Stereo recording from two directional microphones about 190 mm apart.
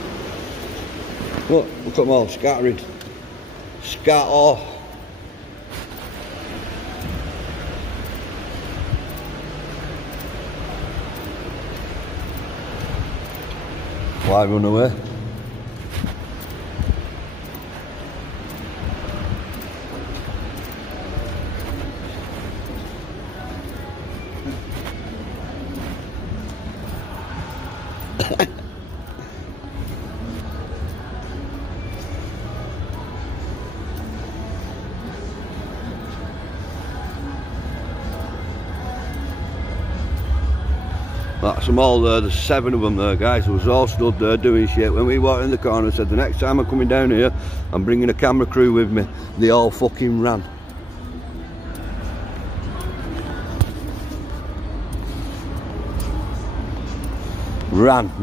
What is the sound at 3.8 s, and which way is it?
Speech, 35° left (ahead or behind).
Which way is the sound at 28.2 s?
35° left (ahead or behind).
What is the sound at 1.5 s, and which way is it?
Speech, 40° left (ahead or behind).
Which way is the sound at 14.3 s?
15° left (ahead or behind).